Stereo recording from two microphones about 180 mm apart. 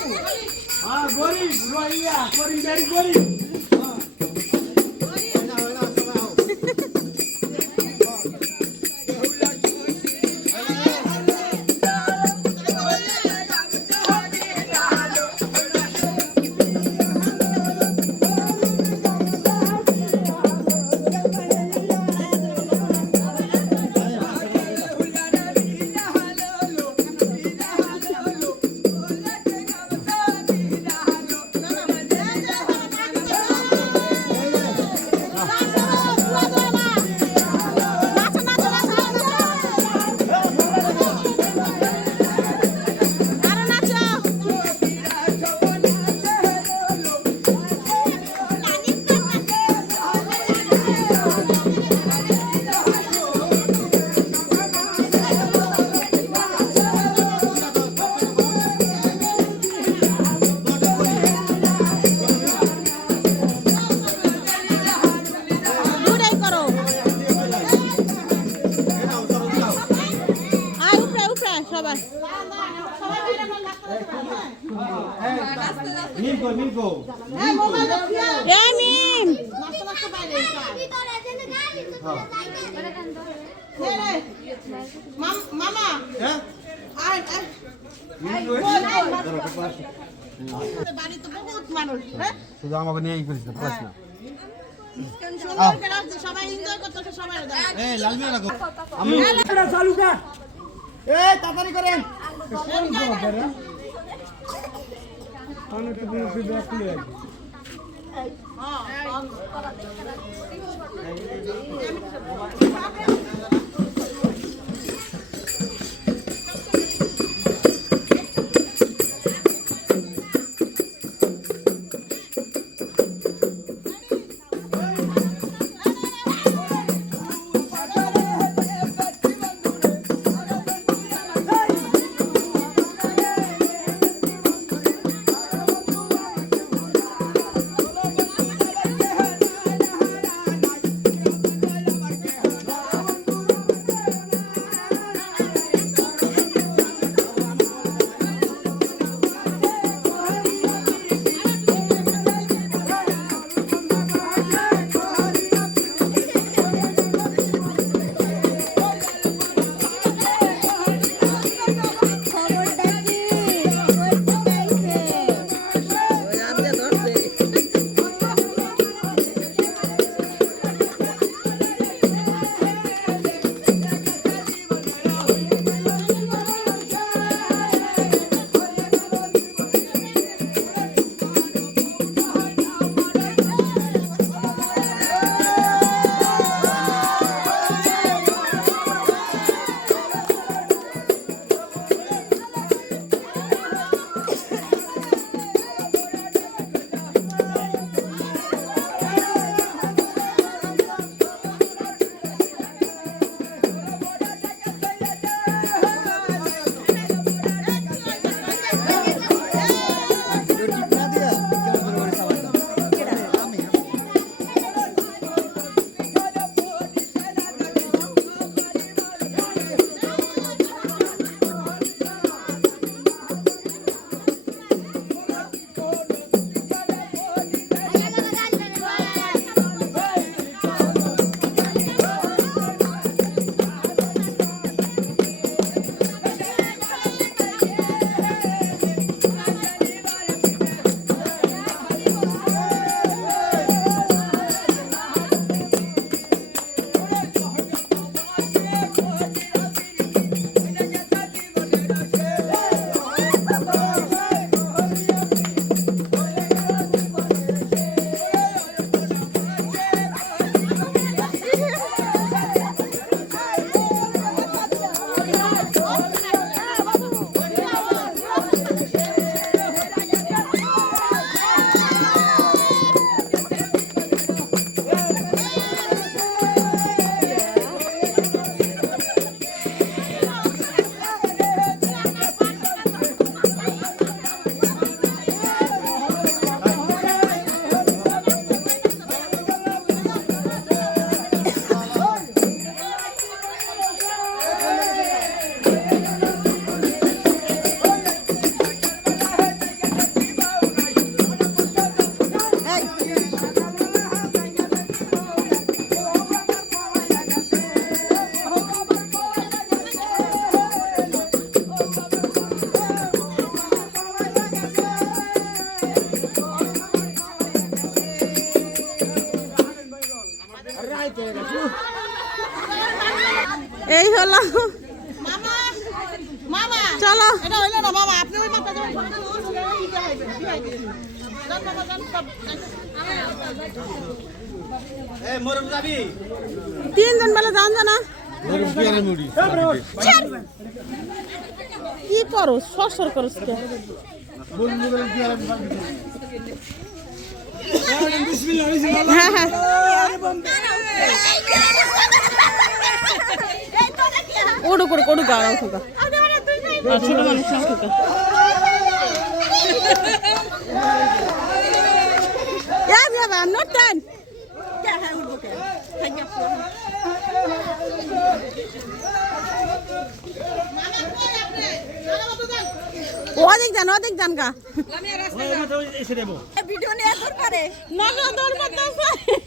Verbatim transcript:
हाँ गोरी रोइया गोरी मेरी गोरी हाँ ना ना सब आओ Mim go, mim go. Hey, mama, look here. Hey, Mim. Nasta nasta bayre. Hey, Mama, mama. Yeah. Ay, ay. Mim go. বাড়ি তো বহুত মানুষ, হ্যাঁ? শুধু আমাকে নিয়েই করিস না, প্রশ্ন। সুন্দর করে আসছে, সবাই এনজয় করতেছে, সবাই দাও। এই লাল মিয়া লাগো। আমি এটা চালু কর। এই তাড়াতাড়ি করেন। কোন করে? অনেক তো বেশি ব্যাক নিয়ে আই হ্যাঁ এই হলো মামা মামা চলো এটা হইলো না মামা আপনি ওই মাপটা যখন জান মামা জান সব এই মরম যাবি তিন জন বলে জান জানা মরম পিয়ারে মুড়ি কি করো সরসর করছ কে বল মুড়ি পিয়ারে বিসমিল্লাহ বিসমিল্লাহ হ্যাঁ হ্যাঁ ওড়ো করে কোড়ো গাড়াও খোকা আর ছোট মানুষ না খোকা ইয়া বাবা আই এম নট ডান কে হ্যাঁ উঠবো কে থ্যাঙ্ক ইউ মামা কই আপনি চলো মত যান ও দেখ জান ও দেখ জান কা আমি রাস্তা এসে দেব ভিডিও নিয়ে তোর পারে না না তোর কথা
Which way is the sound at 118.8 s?
Centre (ahead or behind).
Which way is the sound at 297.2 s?
5° left (ahead or behind).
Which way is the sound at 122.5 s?
20° left (ahead or behind).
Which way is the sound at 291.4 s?
15° left (ahead or behind).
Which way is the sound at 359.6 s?
70° left (ahead or behind).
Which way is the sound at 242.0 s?
45° left (ahead or behind).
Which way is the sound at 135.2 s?
20° left (ahead or behind).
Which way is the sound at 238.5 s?
40° left (ahead or behind).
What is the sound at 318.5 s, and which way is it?
Music, 40° left (ahead or behind).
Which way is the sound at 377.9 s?
35° left (ahead or behind).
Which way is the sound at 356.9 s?
45° left (ahead or behind).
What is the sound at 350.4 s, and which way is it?
A child's voice, 65° left (ahead or behind).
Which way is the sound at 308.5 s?
20° left (ahead or behind).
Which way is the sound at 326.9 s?
20° left (ahead or behind).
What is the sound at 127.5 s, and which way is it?
Music, 30° left (ahead or behind).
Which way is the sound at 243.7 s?
30° left (ahead or behind).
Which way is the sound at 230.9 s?
40° left (ahead or behind).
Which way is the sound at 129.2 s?
15° left (ahead or behind).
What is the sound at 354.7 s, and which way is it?
Speech, 20° left (ahead or behind).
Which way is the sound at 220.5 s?
55° left (ahead or behind).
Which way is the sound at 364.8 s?
65° left (ahead or behind).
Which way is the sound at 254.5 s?
50° left (ahead or behind).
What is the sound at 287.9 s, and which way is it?
Music, 45° left (ahead or behind).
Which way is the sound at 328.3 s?
55° right (ahead or behind).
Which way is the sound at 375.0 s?
60° left (ahead or behind).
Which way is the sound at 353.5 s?
85° left.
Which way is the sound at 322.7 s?
10° left (ahead or behind).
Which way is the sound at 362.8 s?
20° left (ahead or behind).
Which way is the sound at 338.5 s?
65° left (ahead or behind).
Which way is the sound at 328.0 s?
40° right (ahead or behind).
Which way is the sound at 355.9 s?
85° left.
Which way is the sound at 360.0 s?
60° left (ahead or behind).